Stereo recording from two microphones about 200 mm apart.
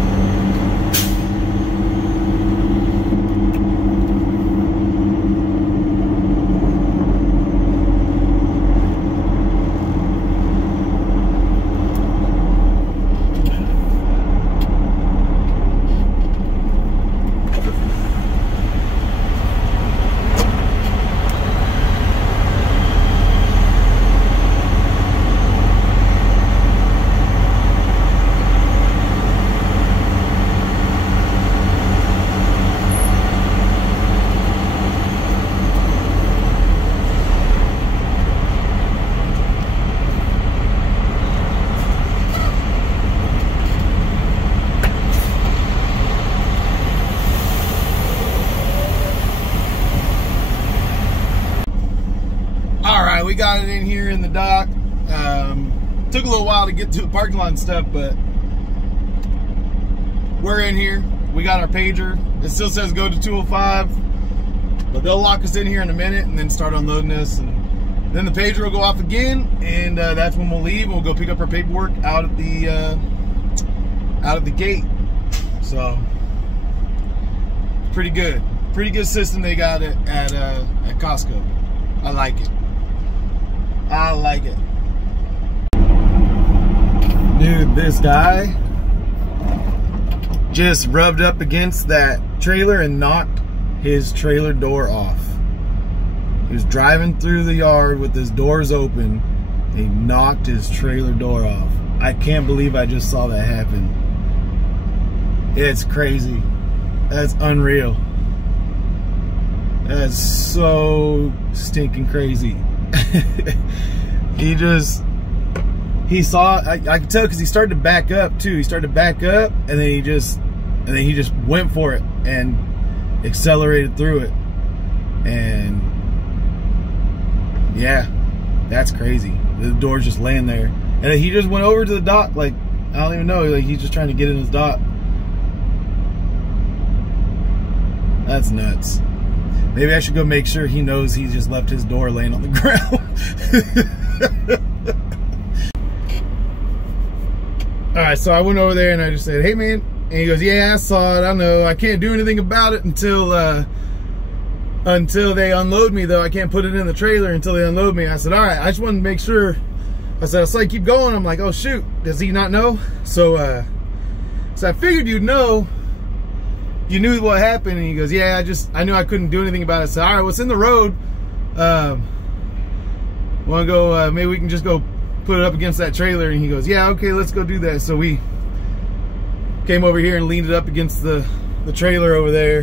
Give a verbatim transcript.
We got it in here in the dock. Um, took a little while to get to the parking lot and stuff, but we're in here. We got our pager. It still says go to two oh five, but they'll lock us in here in a minute and then start unloading us. And then the pager will go off again, and uh, that's when we'll leave and we'll go pick up our paperwork out at the uh, out of the gate. So pretty good, pretty good system they got at at, uh, at Costco. I like it. I like it. Dude, this guy just rubbed up against that trailer and knocked his trailer door off. He was driving through the yard with his doors open. He knocked his trailer door off. I can't believe I just saw that happen. It's crazy. That's unreal. That's so stinking crazy. He just, he saw, I, I could tell because he started to back up too. He started to back up and then he just, and then he just went for it and accelerated through it. And yeah, that's crazy. The door's just laying there. And then he just went over to the dock like, I don't even know, like he's just trying to get in his dock. That's nuts. Maybe I should go make sure he knows he just left his door laying on the ground. Alright, so I went over there and I just said, hey man. And he goes, yeah, I saw it. I know. I can't do anything about it until uh, until they unload me, though. I can't put it in the trailer until they unload me. I said, alright, I just wanted to make sure. I said, I saw you keep going. I'm like, oh shoot, does he not know? So, uh, so I figured you'd know. You knew what happened. And he goes, yeah, I just, I knew I couldn't do anything about it. I said, all right, what's in the road? Um, want to go, uh, maybe we can just go put it up against that trailer. And he goes, yeah, okay, let's go do that. So we came over here and leaned it up against the, the trailer over there.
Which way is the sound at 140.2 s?
10° right (ahead or behind).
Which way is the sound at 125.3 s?
65° left (ahead or behind).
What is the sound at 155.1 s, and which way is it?
Speech, 60° left (ahead or behind).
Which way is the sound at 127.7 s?
65° left (ahead or behind).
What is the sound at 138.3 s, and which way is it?
Speech, 65° left (ahead or behind).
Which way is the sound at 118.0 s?
60° left (ahead or behind).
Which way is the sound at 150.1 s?
55° left (ahead or behind).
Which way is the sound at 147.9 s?
55° left (ahead or behind).